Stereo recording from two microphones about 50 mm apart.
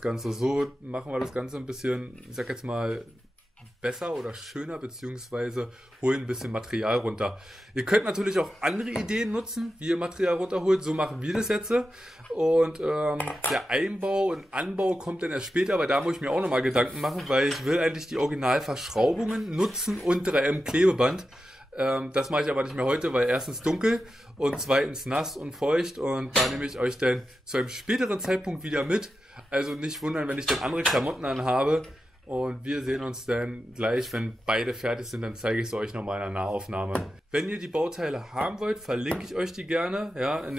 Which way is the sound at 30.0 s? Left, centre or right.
Right.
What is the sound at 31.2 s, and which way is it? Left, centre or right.
Speech, centre.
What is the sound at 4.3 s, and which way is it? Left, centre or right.
A man's voice, centre.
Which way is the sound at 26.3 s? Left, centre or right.
Centre.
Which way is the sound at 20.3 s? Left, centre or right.
Right.